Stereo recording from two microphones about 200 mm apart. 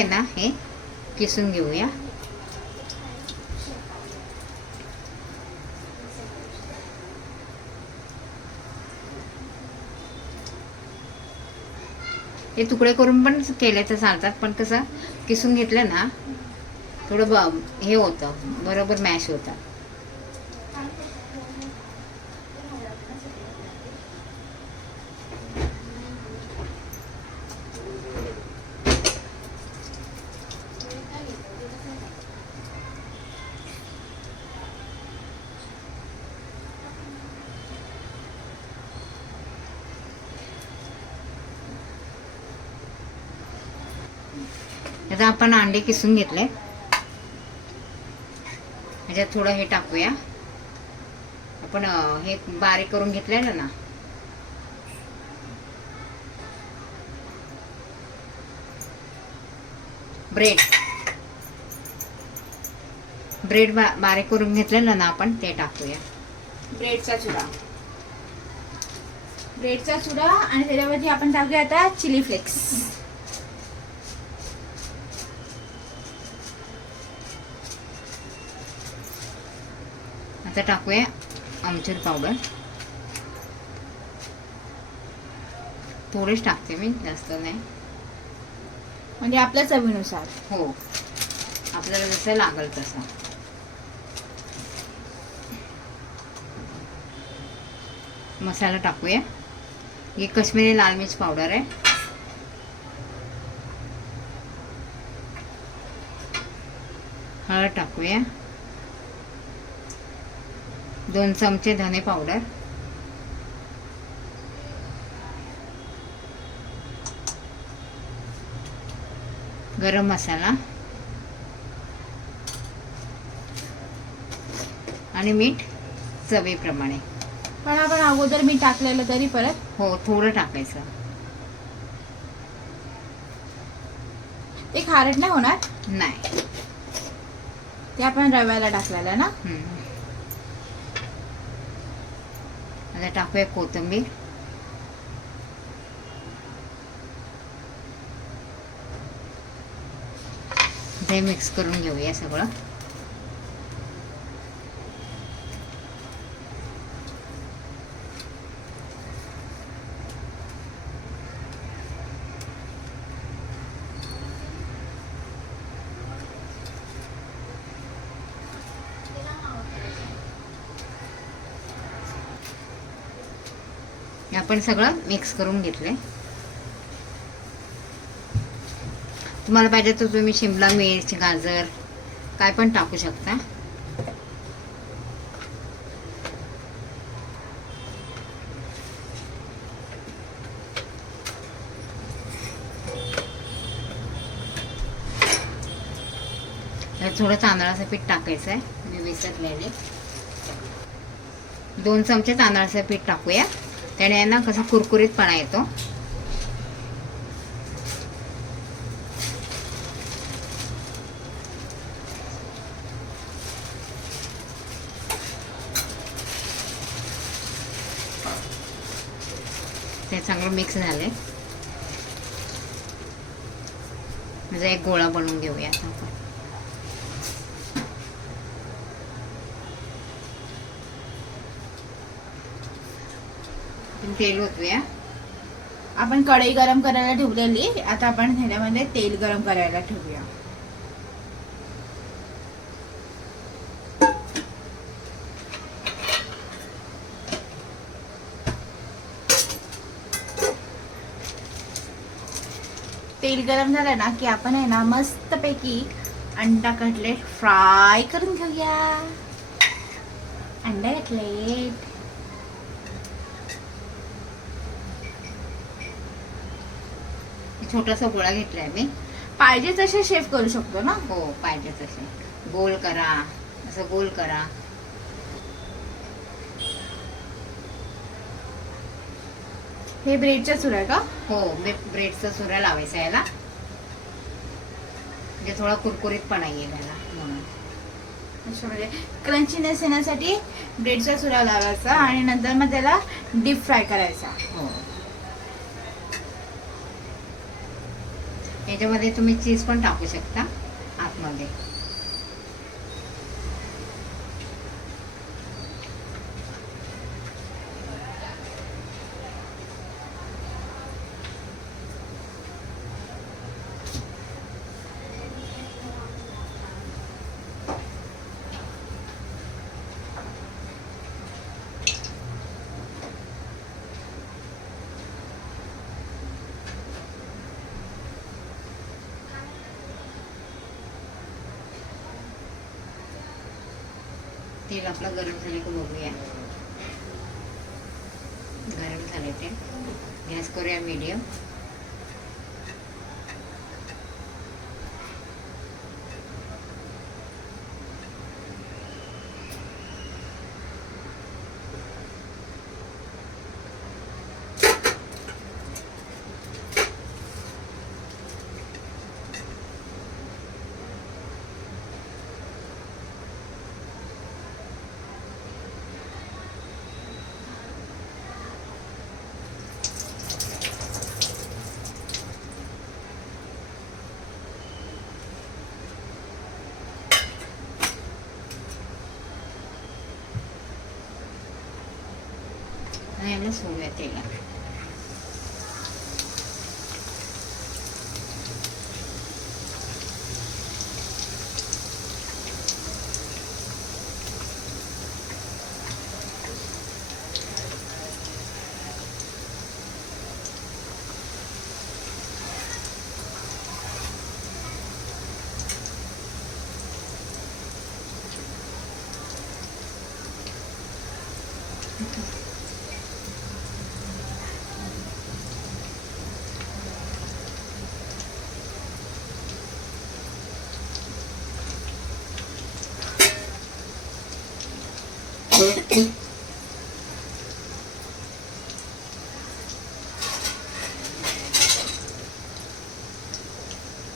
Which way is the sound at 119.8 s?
40° left (ahead or behind).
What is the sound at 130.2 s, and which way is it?
Speech, 40° left (ahead or behind).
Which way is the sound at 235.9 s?
20° right (ahead or behind).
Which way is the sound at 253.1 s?
Centre (ahead or behind).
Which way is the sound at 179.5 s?
50° left (ahead or behind).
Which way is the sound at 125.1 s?
40° left (ahead or behind).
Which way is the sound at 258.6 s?
20° right (ahead or behind).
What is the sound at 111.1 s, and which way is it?
A woman's voice, 40° left (ahead or behind).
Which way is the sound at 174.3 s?
50° left (ahead or behind).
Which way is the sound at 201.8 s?
50° left (ahead or behind).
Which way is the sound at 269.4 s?
5° right (ahead or behind).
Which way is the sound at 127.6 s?
20° right (ahead or behind).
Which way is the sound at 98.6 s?
35° left (ahead or behind).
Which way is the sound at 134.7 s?
20° right (ahead or behind).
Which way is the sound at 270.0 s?
15° right (ahead or behind).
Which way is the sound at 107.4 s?
40° left (ahead or behind).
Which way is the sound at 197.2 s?
55° left (ahead or behind).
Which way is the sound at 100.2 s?
40° left (ahead or behind).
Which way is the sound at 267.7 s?
40° left (ahead or behind).